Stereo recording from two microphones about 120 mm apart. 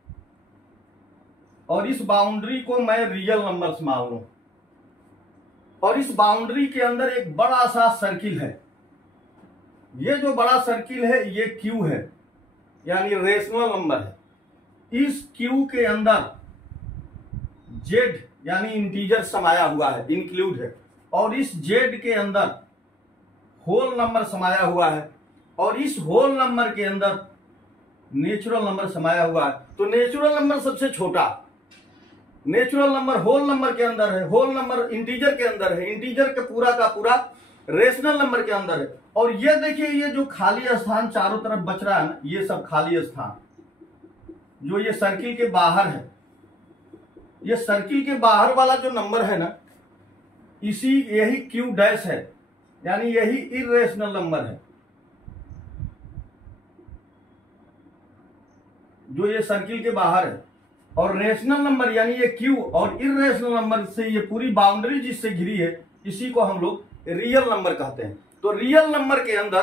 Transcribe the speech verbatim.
और इस बाउंड्री को मैं रियल नंबर्स मान लूं, और इस बाउंड्री के अंदर एक बड़ा सा सर्किल है। ये जो बड़ा सर्किल है ये क्यू है, यानी रेशनल नंबर है। इस क्यू के अंदर जेड यानी इंटीजर समाया हुआ है, इंक्लूड है, और इस जेड के अंदर होल नंबर समाया हुआ है, और इस होल नंबर के अंदर नेचुरल नंबर समाया हुआ है। तो नेचुरल नंबर सबसे छोटा, नेचुरल नंबर होल नंबर के अंदर है, होल नंबर इंटीजर के अंदर है, इंटीजर का पूरा का पूरा रेशनल नंबर के अंदर है। और ये देखिए ये जो खाली स्थान चारों तरफ बच रहा है ना, ये सब खाली स्थान जो ये सर्किल के बाहर है, ये सर्किल के बाहर वाला जो नंबर है ना, इसी यही क्यू डैश है, यानी यही इरेशनल नंबर है। जो ये सर्किल के बाहर है, और रेशनल नंबर यानी ये क्यू और इरेशनल नंबर से ये पूरी बाउंड्री जिससे घिरी है, इसी को हम लोग रियल नंबर कहते हैं। तो रियल नंबर के अंदर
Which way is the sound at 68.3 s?
15° left (ahead or behind).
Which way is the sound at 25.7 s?
Centre (ahead or behind).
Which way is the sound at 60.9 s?
15° left (ahead or behind).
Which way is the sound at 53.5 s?
10° right (ahead or behind).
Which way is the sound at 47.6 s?
10° left (ahead or behind).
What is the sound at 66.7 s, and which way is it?
Speech, 20° left (ahead or behind).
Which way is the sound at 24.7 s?
20° left (ahead or behind).